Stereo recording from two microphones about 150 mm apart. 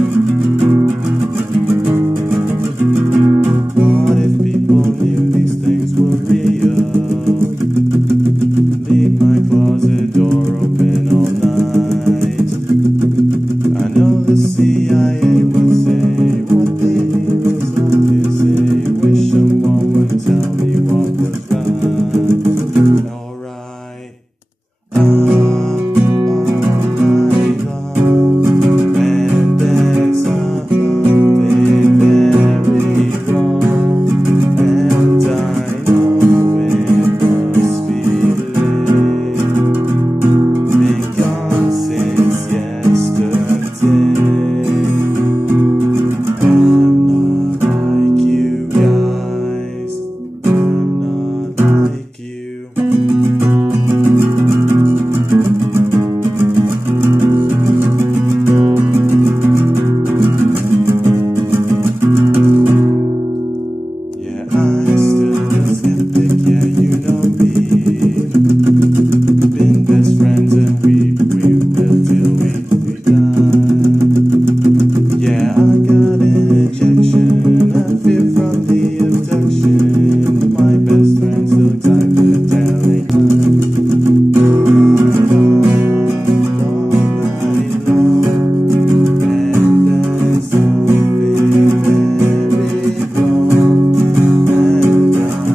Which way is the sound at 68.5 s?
15° right (ahead or behind).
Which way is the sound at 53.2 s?
15° right (ahead or behind).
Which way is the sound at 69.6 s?
Centre (ahead or behind).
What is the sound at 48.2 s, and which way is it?
Music, centre (ahead or behind).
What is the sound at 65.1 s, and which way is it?
Music, centre (ahead or behind).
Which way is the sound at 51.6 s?
15° right (ahead or behind).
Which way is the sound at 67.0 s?
15° right (ahead or behind).